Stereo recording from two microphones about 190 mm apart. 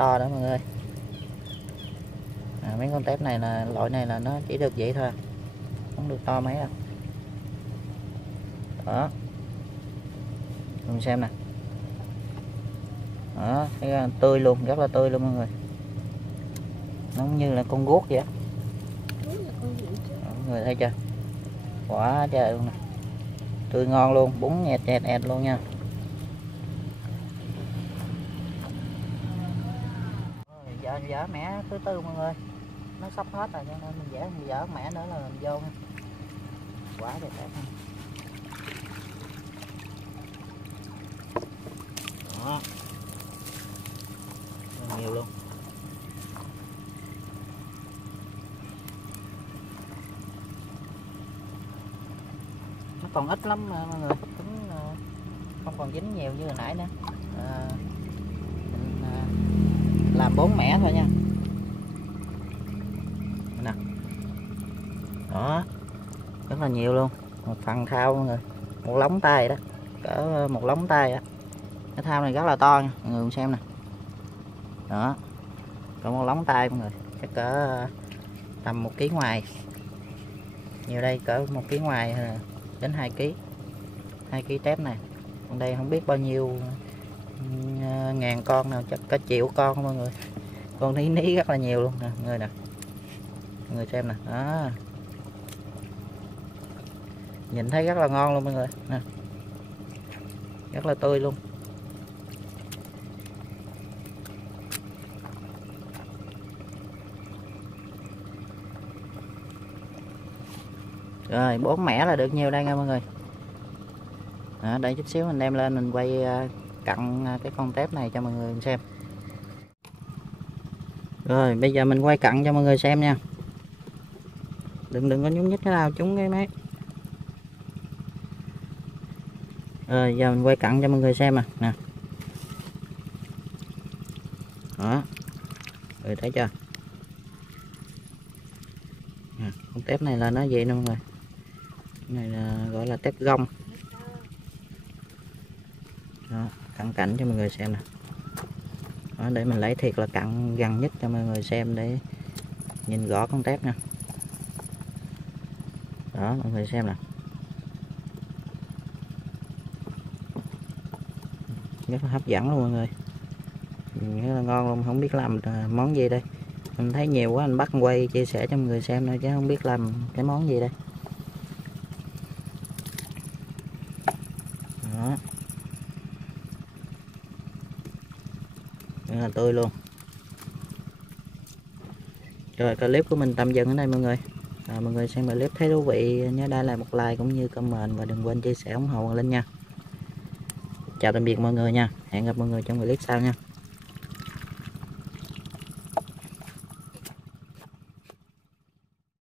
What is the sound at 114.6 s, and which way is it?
Speech, 5° left (ahead or behind).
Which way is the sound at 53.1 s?
25° left (ahead or behind).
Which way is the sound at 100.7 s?
5° left (ahead or behind).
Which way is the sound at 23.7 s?
Centre (ahead or behind).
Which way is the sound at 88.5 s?
Centre (ahead or behind).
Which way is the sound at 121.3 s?
Centre (ahead or behind).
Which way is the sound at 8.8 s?
5° right (ahead or behind).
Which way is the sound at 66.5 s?
5° left (ahead or behind).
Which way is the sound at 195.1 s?
5° left (ahead or behind).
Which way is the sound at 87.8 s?
5° left (ahead or behind).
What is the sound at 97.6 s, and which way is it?
Speech, 5° left (ahead or behind).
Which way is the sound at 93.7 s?
5° left (ahead or behind).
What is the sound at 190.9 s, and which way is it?
Speech, 5° left (ahead or behind).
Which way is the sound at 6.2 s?
10° right (ahead or behind).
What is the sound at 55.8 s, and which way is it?
Speech, 10° left (ahead or behind).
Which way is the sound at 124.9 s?
Centre (ahead or behind).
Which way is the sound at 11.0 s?
5° right (ahead or behind).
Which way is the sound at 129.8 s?
5° left (ahead or behind).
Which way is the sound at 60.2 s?
25° left (ahead or behind).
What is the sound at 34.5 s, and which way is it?
Speech, 15° left (ahead or behind).